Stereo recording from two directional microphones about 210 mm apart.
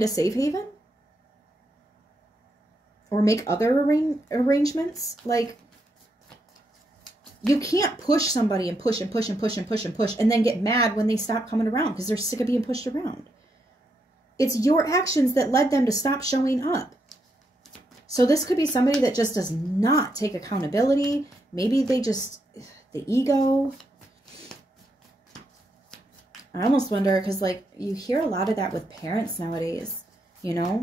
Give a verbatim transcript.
a safe haven? Or make other arra- arrangements? Like, you can't push somebody and push and push and push and push and push and then get mad when they stop coming around because they're sick of being pushed around. It's your actions that led them to stop showing up. So this could be somebody that just does not take accountability. Maybe they just, the ego. I almost wonder, because like you hear a lot of that with parents nowadays, you know?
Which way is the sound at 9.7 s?
25° right (ahead or behind).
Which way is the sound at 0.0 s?
15° left (ahead or behind).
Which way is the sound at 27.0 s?
20° left (ahead or behind).